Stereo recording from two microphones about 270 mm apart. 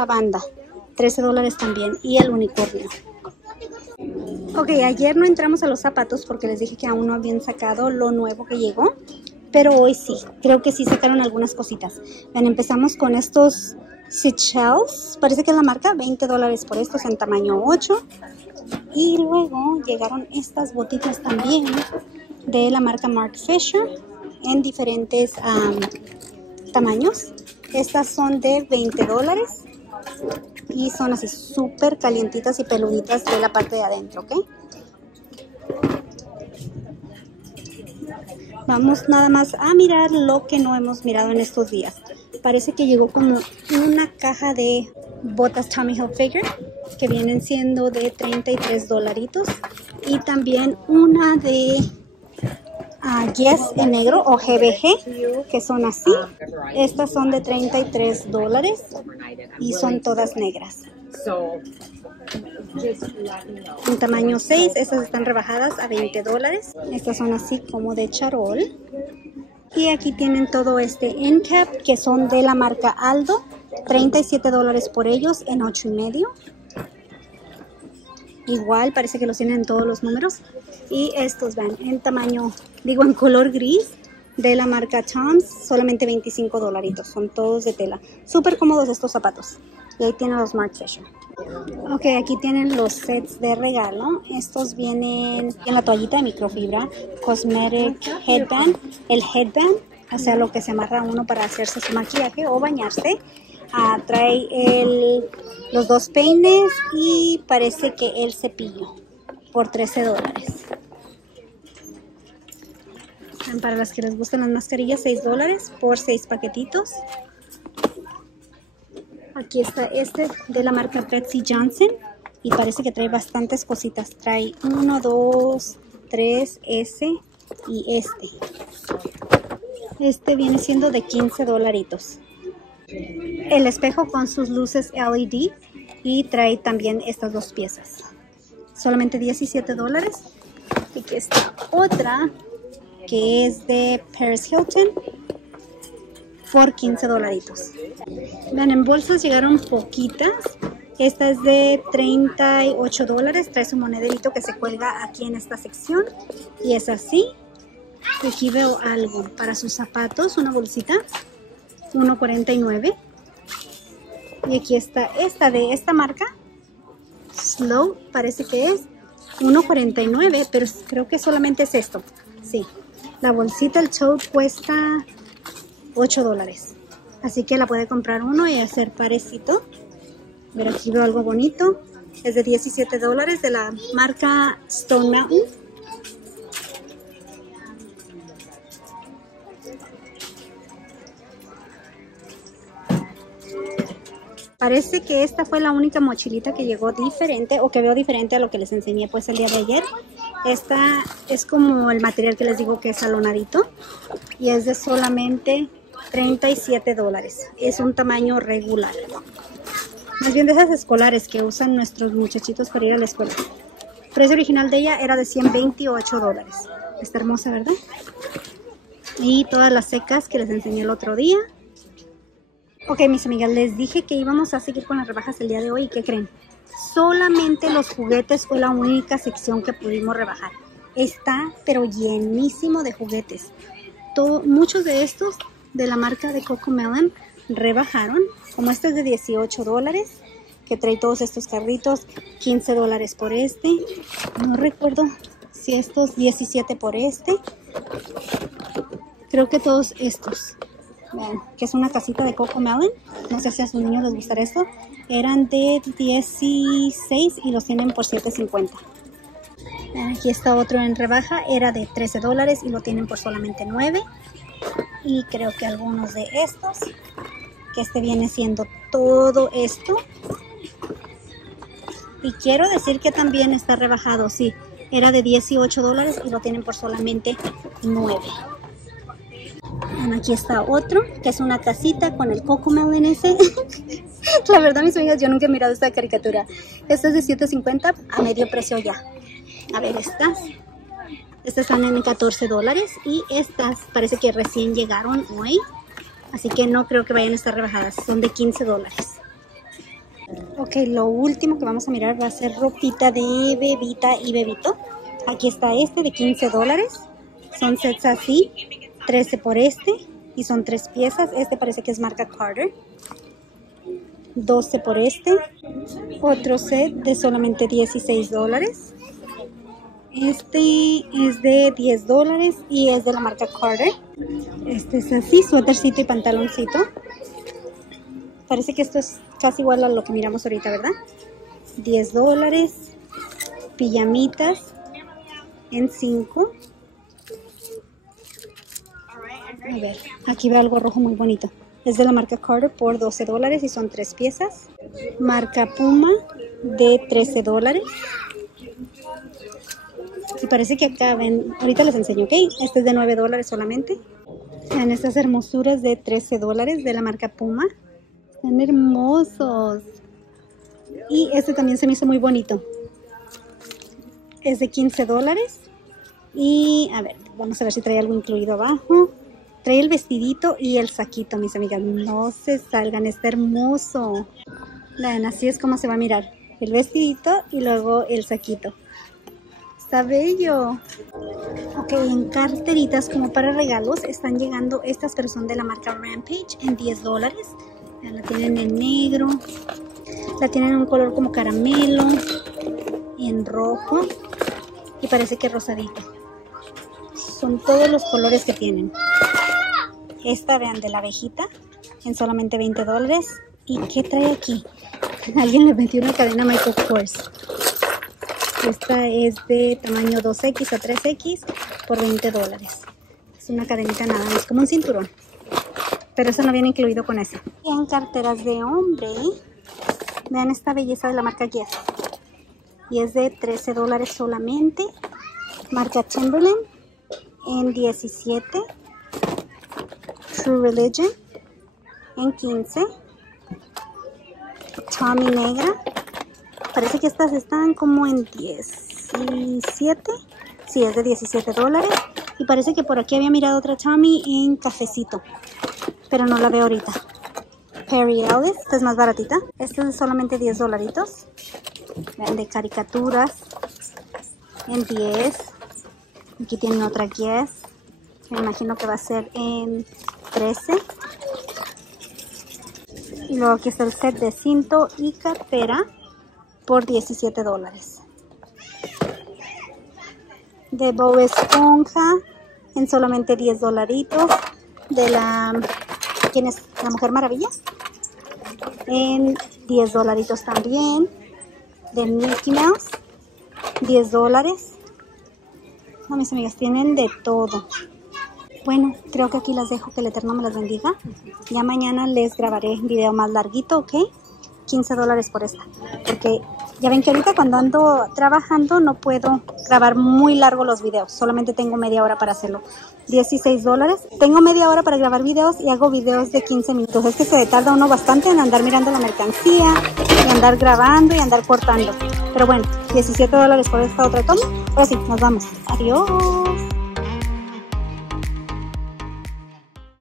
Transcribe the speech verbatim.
banda, trece dólares también. Y el unicornio. Ok, ayer no entramos a los zapatos porque les dije que aún no habían sacado lo nuevo que llegó. Pero hoy sí, creo que sí sacaron algunas cositas. Ven, empezamos con estos Seychelles. Parece que es la marca, veinte dólares por estos en tamaño ocho. Y luego llegaron estas botitas también de la marca Mark Fisher en diferentes um, tamaños. Estas son de veinte dólares y son así súper calientitas y peluditas de la parte de adentro, ¿ok? Vamos nada más a mirar lo que no hemos mirado en estos días. Parece que llegó como una caja de botas Tommy Hilfiger que vienen siendo de treinta y tres dolaritos. Y también una de uh, Guess en negro o G B G que son así. Estas son de treinta y tres dólares y son todas negras. En tamaño seis, estas están rebajadas a veinte dólares. Estas son así como de charol. Y aquí tienen todo este end cap que son de la marca Aldo. treinta y siete dólares por ellos en ocho y medio. Igual parece que los tienen en todos los números. Y estos van en tamaño, digo en color gris, de la marca Toms, solamente veinticinco dolaritos. Son todos de tela. Súper cómodos estos zapatos. Y ahí tienen los Mark Fisher. Ok, aquí tienen los sets de regalo. Estos vienen en la toallita de microfibra, cosmetic headband, el headband, o sea, lo que se amarra uno para hacerse su maquillaje o bañarse. Uh, trae el, los dos peines y parece que el cepillo por trece dólares. Para las que les gustan las mascarillas, seis dólares por seis paquetitos. Aquí está este de la marca Betsy Johnson y parece que trae bastantes cositas. Trae uno, dos, tres, ese y este. Este viene siendo de quince dolaritos. El espejo con sus luces L E D y trae también estas dos piezas. Solamente diecisiete dólares. Y aquí está otra que es de Paris Hilton por quince dolaritos. Vean, en bolsas llegaron poquitas. Esta es de treinta y ocho dólares. Trae su monederito que se cuelga aquí en esta sección. Y es así. Aquí veo algo para sus zapatos, una bolsita. uno cuarenta y nueve. Y aquí está esta de esta marca. Slow, parece que es uno cuarenta y nueve, pero creo que solamente es esto. Sí. La bolsita, el tote, cuesta ocho dólares. Así que la puede comprar uno y hacer parecito. Pero aquí veo algo bonito. Es de diecisiete dólares de la marca Stone Mountain. Parece que esta fue la única mochilita que llegó diferente o que veo diferente a lo que les enseñé pues el día de ayer. Esta es como el material que les digo que es alonadito y es de solamente treinta y siete dólares. Es un tamaño regular. Más bien de esas escolares que usan nuestros muchachitos para ir a la escuela. El precio original de ella era de ciento veintiocho dólares. Está hermosa, ¿verdad? Y todas las secas que les enseñé el otro día. Ok, mis amigas, les dije que íbamos a seguir con las rebajas el día de hoy. ¿Y qué creen? Solamente los juguetes fue la única sección que pudimos rebajar. Está, pero llenísimo de juguetes. Todo, muchos de estos de la marca de Cocomelon rebajaron. Como este es de dieciocho dólares, que trae todos estos carritos. quince dólares por este. No recuerdo si estos diecisiete por este. Creo que todos estos. Vean, que es una casita de Cocomelon. No sé si a sus niños les gustará esto. Eran de dieciséis y los tienen por siete cincuenta. Aquí está otro en rebaja. Era de trece dólares y lo tienen por solamente nueve. Y creo que algunos de estos. Que este viene siendo todo esto. Y quiero decir que también está rebajado, sí. Era de dieciocho dólares y lo tienen por solamente nueve. Bueno, aquí está otro, que es una tacita con el Cocomelon en ese. La verdad, mis amigas, yo nunca he mirado esta caricatura. Esta es de siete cincuenta a medio precio ya. A ver, estas. Estas están en catorce dólares y estas parece que recién llegaron hoy. Así que no creo que vayan a estar rebajadas. Son de quince dólares. Ok, lo último que vamos a mirar va a ser ropita de bebita y bebito. Aquí está este de quince dólares. Son sets así. trece por este. Y son tres piezas. Este parece que es marca Carter. doce por este. Otro set de solamente dieciséis dólares. Este es de diez dólares y es de la marca Carter. Este es así, suétercito y pantaloncito. Parece que esto es casi igual a lo que miramos ahorita, ¿verdad? diez dólares. Pijamitas en cinco. A ver, aquí veo algo rojo muy bonito. Es de la marca Carter por doce dólares y son tres piezas. Marca Puma de trece dólares. Y parece que acá ven, ahorita les enseño, ¿ok? Este es de nueve dólares solamente. Vean estas hermosuras de trece dólares de la marca Puma. Están hermosos. Y este también se me hizo muy bonito. Es de quince dólares. Y a ver, vamos a ver si trae algo incluido abajo. Trae el vestidito y el saquito, mis amigas. No se salgan, está hermoso. Vean, así es como se va a mirar. El vestidito y luego el saquito. Está bello. Ok, en carteritas como para regalos están llegando estas, pero son de la marca Rampage en diez dólares. La tienen en negro. La tienen en un color como caramelo. Y en rojo. Y parece que rosadito. Son todos los colores que tienen. Esta, vean, de la abejita. En solamente veinte dólares. ¿Y qué trae aquí? Alguien le metió una cadena Michael Kors. Esta es de tamaño dos equis a tres equis por veinte dólares. Es una cadenita nada más, como un cinturón. Pero eso no viene incluido con eso. Y en carteras de hombre, vean esta belleza de la marca Guess. Y es de trece dólares solamente. Marca Timberland en diecisiete. True Religion en quince. Tommy negra. Parece que estas están como en diecisiete. Sí, es de diecisiete dólares. Y parece que por aquí había mirado otra Tommy en cafecito. Pero no la veo ahorita. Perry Ellis, esta es más baratita. Esta es de solamente diez dolaritos. Vean, de caricaturas. En diez. Aquí tienen otra Guess. Me imagino que va a ser en trece. Y luego aquí está el set de cinto y cartera por diecisiete dólares. De Bob Esponja en solamente diez dolaritos. De la... ¿Quién es? La Mujer Maravilla. En diez dolaritos también. De Mickey Mouse. diez dólares. No, mis amigas, tienen de todo. Bueno, creo que aquí las dejo. Que el Eterno me las bendiga. Ya mañana les grabaré un video más larguito, ¿ok? quince dólares por esta. Porque ya ven que ahorita cuando ando trabajando no puedo grabar muy largo los videos. Solamente tengo media hora para hacerlo. dieciséis dólares. Tengo media hora para grabar videos y hago videos de quince minutos. Es que se tarda uno bastante en andar mirando la mercancía y andar grabando y andar cortando. Pero bueno, diecisiete dólares por esta otra toma. Ahora sí, nos vamos. Adiós.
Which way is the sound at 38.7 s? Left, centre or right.
Right.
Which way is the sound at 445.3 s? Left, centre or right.
Centre.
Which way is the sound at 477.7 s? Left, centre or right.
Centre.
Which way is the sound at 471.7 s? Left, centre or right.
Centre.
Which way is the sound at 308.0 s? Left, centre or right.
Centre.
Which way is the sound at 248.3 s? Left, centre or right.
Right.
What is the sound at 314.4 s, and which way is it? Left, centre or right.
Music, centre.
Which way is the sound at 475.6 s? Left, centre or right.
Centre.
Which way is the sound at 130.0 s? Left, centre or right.
Right.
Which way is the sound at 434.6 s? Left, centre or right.
Centre.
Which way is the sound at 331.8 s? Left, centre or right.
Right.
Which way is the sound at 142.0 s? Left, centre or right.
Centre.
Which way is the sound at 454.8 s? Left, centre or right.
Centre.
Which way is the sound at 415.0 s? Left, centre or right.
Centre.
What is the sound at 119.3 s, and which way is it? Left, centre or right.
A woman's voice, centre.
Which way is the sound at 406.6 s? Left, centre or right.
Centre.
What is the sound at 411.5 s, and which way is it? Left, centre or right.
Squish, centre.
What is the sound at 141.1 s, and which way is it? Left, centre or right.
A woman's voice, centre.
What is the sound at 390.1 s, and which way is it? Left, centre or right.
A woman's voice, centre.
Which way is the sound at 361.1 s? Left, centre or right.
Centre.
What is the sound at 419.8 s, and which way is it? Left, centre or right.
Speech, centre.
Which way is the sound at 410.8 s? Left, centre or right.
Centre.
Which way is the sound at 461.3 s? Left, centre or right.
Right.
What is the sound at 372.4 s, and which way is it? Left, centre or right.
A woman's voice, centre.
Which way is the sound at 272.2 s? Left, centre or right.
Right.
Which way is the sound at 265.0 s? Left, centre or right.
Centre.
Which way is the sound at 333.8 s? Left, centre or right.
Centre.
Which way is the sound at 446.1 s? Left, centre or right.
Centre.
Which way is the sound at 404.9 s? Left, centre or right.
Centre.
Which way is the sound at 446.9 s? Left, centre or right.
Centre.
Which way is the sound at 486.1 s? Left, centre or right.
Centre.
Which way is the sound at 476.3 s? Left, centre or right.
Centre.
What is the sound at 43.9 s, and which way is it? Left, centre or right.
Speech, centre.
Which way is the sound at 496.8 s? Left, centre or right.
Centre.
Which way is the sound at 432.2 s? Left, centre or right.
Centre.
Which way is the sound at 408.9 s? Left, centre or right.
Centre.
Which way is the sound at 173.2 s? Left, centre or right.
Centre.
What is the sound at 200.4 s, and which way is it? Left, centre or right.
A woman's voice, centre.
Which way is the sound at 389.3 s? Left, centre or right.
Centre.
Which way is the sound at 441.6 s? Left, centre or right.
Centre.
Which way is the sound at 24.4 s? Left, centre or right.
Centre.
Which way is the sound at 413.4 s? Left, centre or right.
Centre.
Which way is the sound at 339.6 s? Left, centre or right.
Right.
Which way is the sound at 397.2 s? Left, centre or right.
Right.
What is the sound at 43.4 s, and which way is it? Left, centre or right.
Speech, centre.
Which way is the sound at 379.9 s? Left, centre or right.
Centre.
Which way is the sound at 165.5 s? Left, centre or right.
Centre.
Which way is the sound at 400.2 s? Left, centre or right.
Centre.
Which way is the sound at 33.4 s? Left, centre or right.
Centre.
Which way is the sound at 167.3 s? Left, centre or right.
Centre.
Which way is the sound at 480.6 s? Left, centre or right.
Centre.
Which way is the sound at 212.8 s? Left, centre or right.
Right.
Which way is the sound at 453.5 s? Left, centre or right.
Centre.